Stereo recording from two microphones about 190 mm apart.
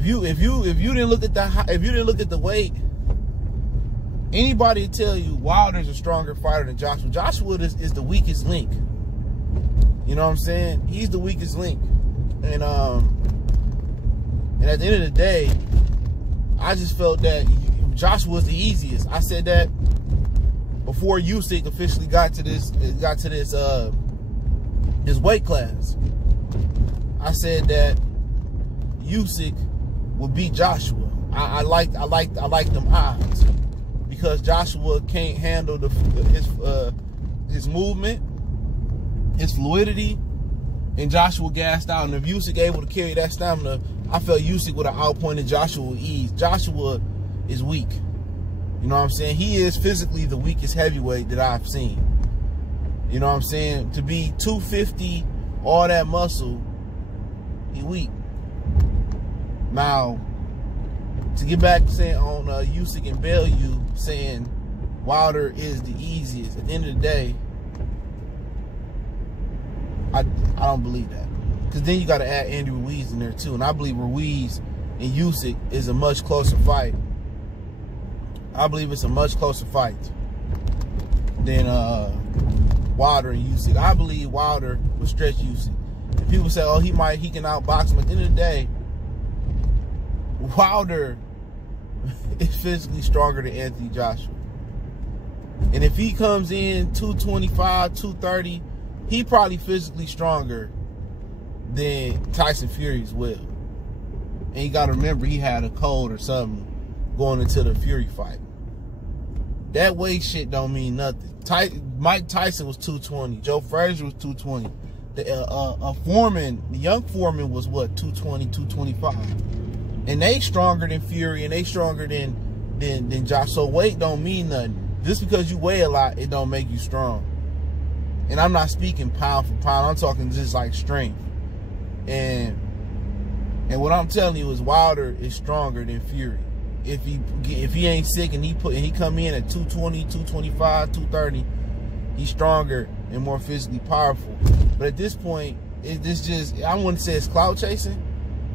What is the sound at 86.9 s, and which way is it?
Speech, 15° right (ahead or behind).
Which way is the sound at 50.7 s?
15° right (ahead or behind).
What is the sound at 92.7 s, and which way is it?
Speech, 15° right (ahead or behind).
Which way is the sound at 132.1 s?
15° right (ahead or behind).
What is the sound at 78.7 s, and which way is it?
Speech, 15° right (ahead or behind).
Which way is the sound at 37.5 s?
15° right (ahead or behind).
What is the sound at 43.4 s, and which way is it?
Speech, 15° right (ahead or behind).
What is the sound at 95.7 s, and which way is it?
Speech, 15° right (ahead or behind).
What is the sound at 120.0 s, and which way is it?
Speech, 15° right (ahead or behind).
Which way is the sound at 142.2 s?
10° right (ahead or behind).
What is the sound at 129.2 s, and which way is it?
Speech, 15° right (ahead or behind).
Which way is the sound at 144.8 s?
15° right (ahead or behind).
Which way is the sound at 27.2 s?
15° right (ahead or behind).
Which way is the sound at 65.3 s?
15° right (ahead or behind).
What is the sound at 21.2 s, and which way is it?
Speech, 10° right (ahead or behind).